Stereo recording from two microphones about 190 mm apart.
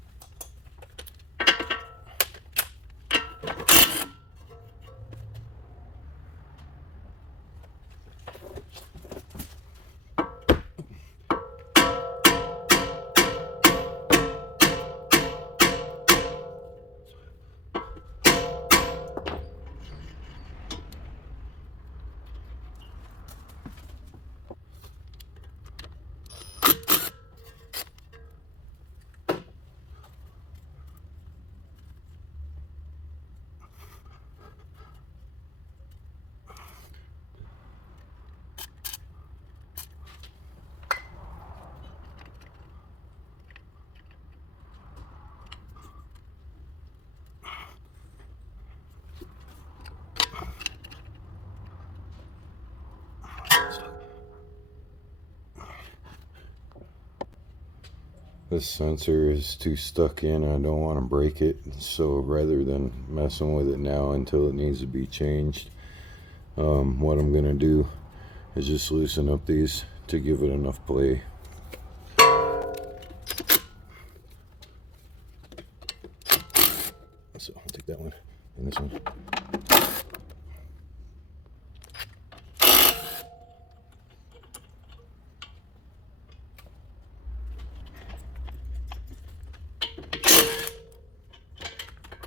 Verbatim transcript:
This sensor is too stuck in. I don't want to break it, so rather than messing with it now until it needs to be changed, um, what I'm going to do is just loosen up these to give it enough play. So I'll take that one and this one.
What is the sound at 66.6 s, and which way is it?
Speech, 20° right (ahead or behind).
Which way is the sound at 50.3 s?
5° left (ahead or behind).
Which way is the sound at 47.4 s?
5° left (ahead or behind).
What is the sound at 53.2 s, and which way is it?
Music, 5° right (ahead or behind).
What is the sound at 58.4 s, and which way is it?
Speech, 20° right (ahead or behind).